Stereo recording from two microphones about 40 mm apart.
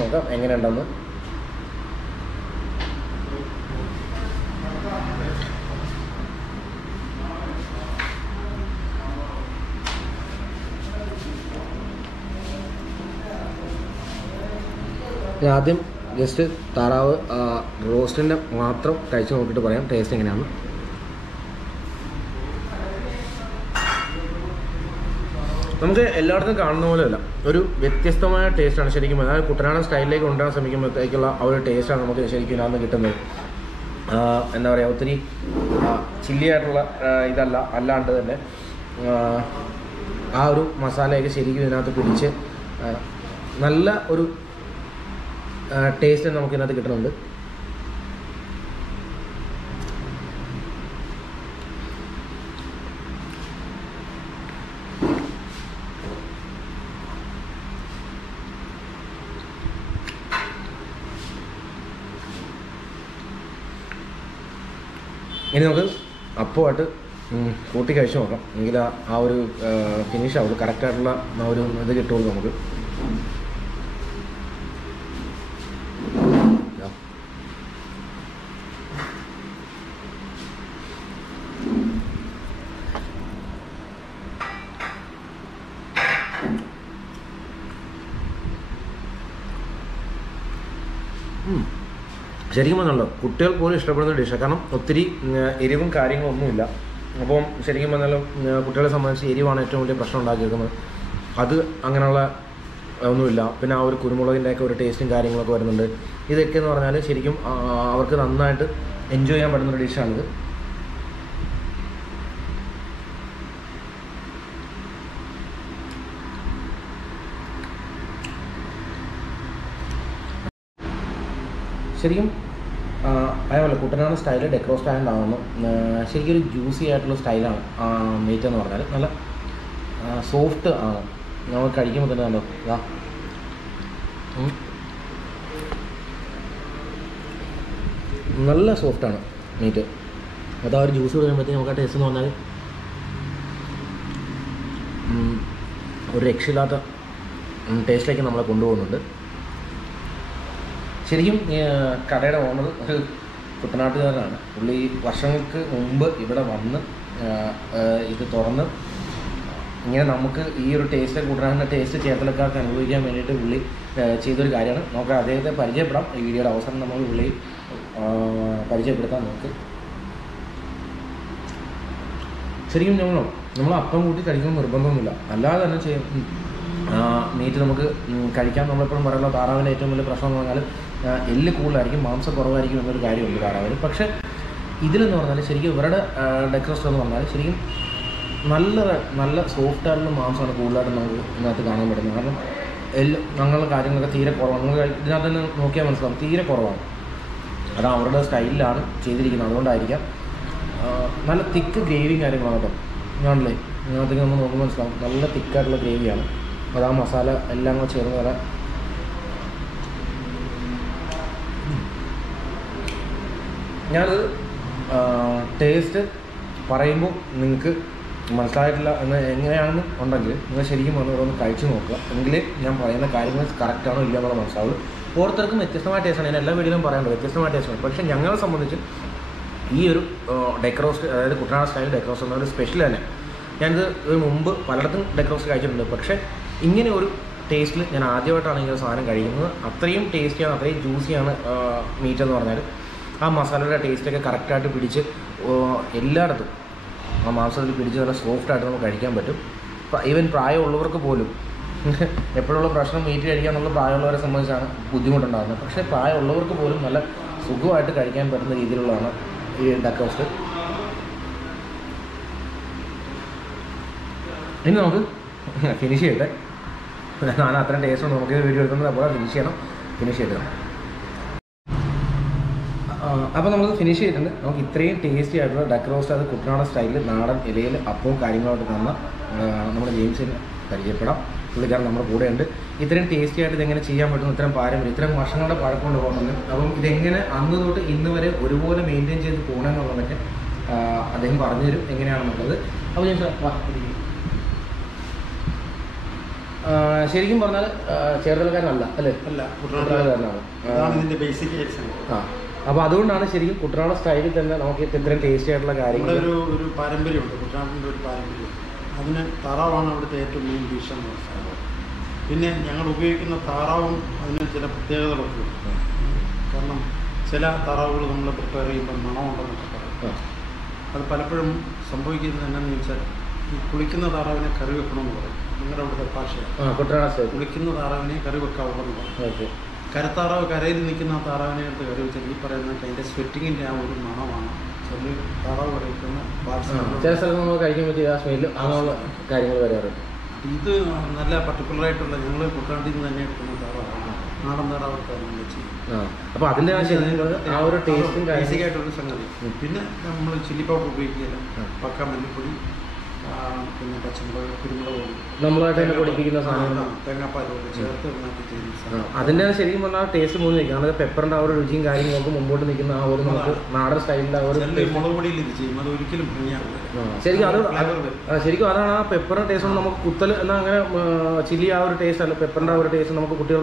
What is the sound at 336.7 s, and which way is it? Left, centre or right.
Speech, centre.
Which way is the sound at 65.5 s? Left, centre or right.
Centre.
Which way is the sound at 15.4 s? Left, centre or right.
Centre.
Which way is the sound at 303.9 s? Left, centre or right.
Centre.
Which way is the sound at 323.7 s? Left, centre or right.
Centre.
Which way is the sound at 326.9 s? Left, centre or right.
Centre.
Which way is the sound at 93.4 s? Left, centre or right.
Centre.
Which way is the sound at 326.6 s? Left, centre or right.
Centre.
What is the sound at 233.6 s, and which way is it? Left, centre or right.
A man's voice, centre.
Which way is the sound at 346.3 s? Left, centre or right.
Right.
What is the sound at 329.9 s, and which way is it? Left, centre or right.
A man's voice, centre.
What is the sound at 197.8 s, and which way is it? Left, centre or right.
A man's voice, centre.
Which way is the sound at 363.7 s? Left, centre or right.
Right.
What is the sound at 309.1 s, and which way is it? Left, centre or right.
A man's voice, centre.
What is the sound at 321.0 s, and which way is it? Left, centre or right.
A man's voice, centre.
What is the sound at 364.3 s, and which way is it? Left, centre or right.
A man's voice, centre.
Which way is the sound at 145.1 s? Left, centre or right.
Centre.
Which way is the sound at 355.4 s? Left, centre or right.
Centre.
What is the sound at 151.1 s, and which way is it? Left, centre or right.
Speech, right.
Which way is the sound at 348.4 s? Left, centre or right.
Centre.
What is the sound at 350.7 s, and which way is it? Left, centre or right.
A man's voice, centre.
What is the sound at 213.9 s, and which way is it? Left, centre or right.
Speech, centre.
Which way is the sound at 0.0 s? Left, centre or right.
Centre.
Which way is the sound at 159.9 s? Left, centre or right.
Centre.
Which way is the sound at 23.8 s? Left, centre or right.
Centre.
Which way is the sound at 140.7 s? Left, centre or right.
Centre.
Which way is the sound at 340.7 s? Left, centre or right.
Centre.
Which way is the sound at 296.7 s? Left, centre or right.
Right.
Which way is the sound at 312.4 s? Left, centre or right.
Centre.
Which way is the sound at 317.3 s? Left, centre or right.
Centre.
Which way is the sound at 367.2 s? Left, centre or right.
Right.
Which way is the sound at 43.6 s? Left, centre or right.
Centre.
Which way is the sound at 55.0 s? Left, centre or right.
Centre.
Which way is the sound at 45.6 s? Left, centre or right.
Centre.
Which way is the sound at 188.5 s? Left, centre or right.
Right.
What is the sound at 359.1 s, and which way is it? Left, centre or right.
Speech, right.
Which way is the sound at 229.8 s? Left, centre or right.
Right.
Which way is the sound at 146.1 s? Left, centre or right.
Centre.